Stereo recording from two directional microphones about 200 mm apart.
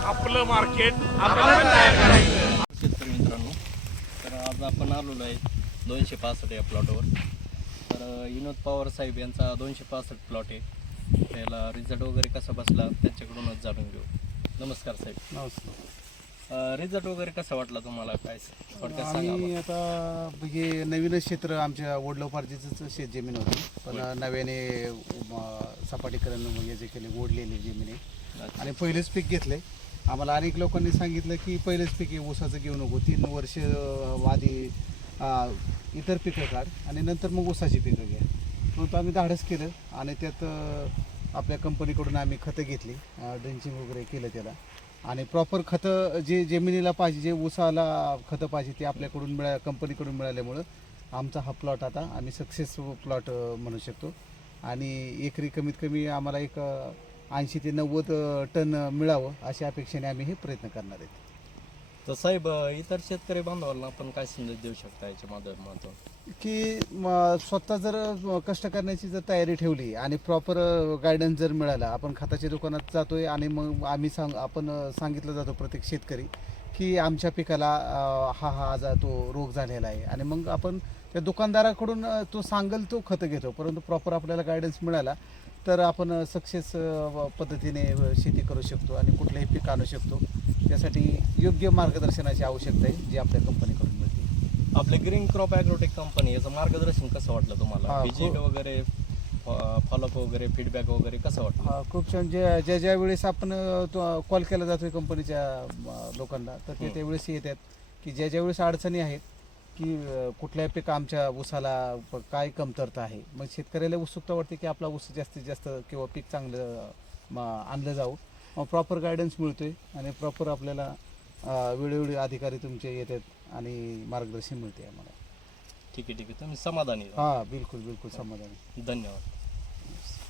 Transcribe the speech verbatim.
आपलं मार्केट आपण तयार करायचं. शेतकरी मित्रांनो, तर आज आपण आलेलो आहे दोनशे पासष्ट या प्लॉटवर. तर विनोद पवार साहेब यांचा दोनशे पासष्ट प्लॉट आहे. त्याला रिझल्ट वगैरे कसा बसला त्यांच्याकडूनच जाणून घेऊ. नमस्कार साहेब. नमस्कार. रिझल्ट वगैरे कसा वाटला तुम्हाला, काय थोडक्यात सांगा. आम्ही आता हे नवीनच क्षेत्र आमच्या वडलोपार्जीचं शेत जमीन होती, पण नव्याने सपाटीकरण वगैरे जे केले ओढलेली जमीन आहे आणि पहिलेच पीक घेतलंय. आम्हाला अनेक लोकांनी सांगितलं की पहिलेच पीक आहे, ऊसाचं घेऊ नको, तीन वर्ष आधी इतर पिकं काढ आणि नंतर मग ऊसाची पिकं घ्या. म्हणून आम्ही धाडस केलं आणि त्यात आपल्या कंपनीकडून आम्ही खतं घेतली, ड्रिंचिंग वगैरे केलं त्याला. आणि प्रॉपर खतं जे जमिनीला पाहिजे, जे ऊसाला खतं पाहिजे ते आपल्याकडून मिळा कंपनीकडून मिळाल्यामुळं आमचा हा प्लॉट आता आम्ही सक्सेस प्लॉट म्हणू शकतो. आणि एकरी कमीत कमी आम्हाला एक ऐंशी ते नव्वद टन मिळावं अशा अपेक्षेने आम्ही हे प्रयत्न करणार आहेत. तर साहेब, इतर शेतकरी बांधवांना आपण काय संदेश देऊ शकता याच्या माध्यमातून? की स्वतः जर कष्ट करण्याची जर तयारी ठेवली आणि प्रॉपर गायडन्स जर मिळाला, आपण खताच्या दुकानात जातोय आणि मग आम्ही सांग आपण सांगितलं जातो प्रत्येक शेतकरी की आमच्या पिकाला हा हा आजार तो रोग झालेला आहे, आणि मग आपण त्या दुकानदाराकडून तो सांगेल तो खतं घेतो. परंतु प्रॉपर आपल्याला गायडन्स मिळाला तर आपण सक्सेस पद्धतीने शेती करू शकतो आणि कुठलंही पीक आणू शकतो. त्यासाठी योग्य मार्गदर्शनाची आवश्यकता आहे, जी आपल्या कंपनीकडून मिळते. आपले ग्रीन क्रॉप ॲग्रोटेक कंपनी याचं मार्गदर्शन कसं वाटलं तुम्हाला? व्हिजिट वगैरे, फॉलोअप वगैरे, फीडबॅक वगैरे कसं वाटलं? हा, खूप छान. ज्या ज्या ज्या वेळेस आपण कॉल केला जातो कंपनीच्या लोकांना, तर ते त्यावेळेस येतात की ज्या ज्या वेळेस अडचणी आहेत की कुठल्याही पीक आमच्या ऊसाला काय कमतरता आहे, मग शेतकऱ्याला उत्सुकता वाटते की आपला ऊस जास्तीत जास्त किंवा पीक चांगलं आणलं जावं. मग प्रॉपर गायडन्स मिळतो आहे आणि प्रॉपर आपल्याला वेळोवेळी अधिकारी तुमचे येतात आणि मार्गदर्शन मिळते आम्हाला. ठीक आहे ठीक आहे. तुम्ही समाधानी? हां, बिलकुल बिलकुल समाधानी. धन्यवाद.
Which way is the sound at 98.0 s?
15° left (ahead or behind).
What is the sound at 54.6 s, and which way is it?
Speech, 5° right (ahead or behind).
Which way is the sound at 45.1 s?
5° right (ahead or behind).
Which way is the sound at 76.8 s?
10° right (ahead or behind).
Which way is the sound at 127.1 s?
5° right (ahead or behind).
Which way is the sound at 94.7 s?
20° left (ahead or behind).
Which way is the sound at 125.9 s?
45° left (ahead or behind).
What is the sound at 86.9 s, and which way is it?
Pigeon, 5° left (ahead or behind).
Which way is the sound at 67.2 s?
15° left (ahead or behind).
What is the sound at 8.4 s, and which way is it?
Speech, 10° left (ahead or behind).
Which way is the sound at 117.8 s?
10° left (ahead or behind).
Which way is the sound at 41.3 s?
5° right (ahead or behind).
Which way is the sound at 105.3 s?
15° left (ahead or behind).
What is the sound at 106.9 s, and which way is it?
Speech, 5° right (ahead or behind).